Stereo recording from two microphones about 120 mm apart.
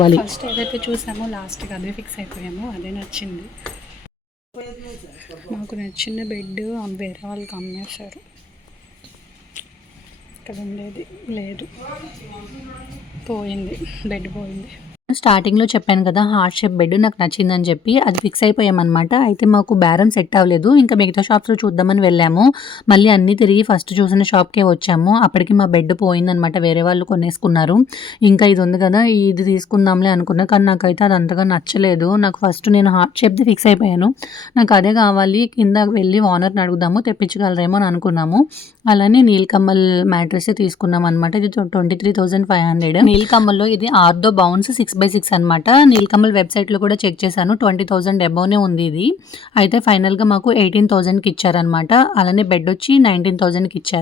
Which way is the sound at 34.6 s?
35° left (ahead or behind).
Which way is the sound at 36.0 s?
35° left (ahead or behind).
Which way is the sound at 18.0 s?
45° left (ahead or behind).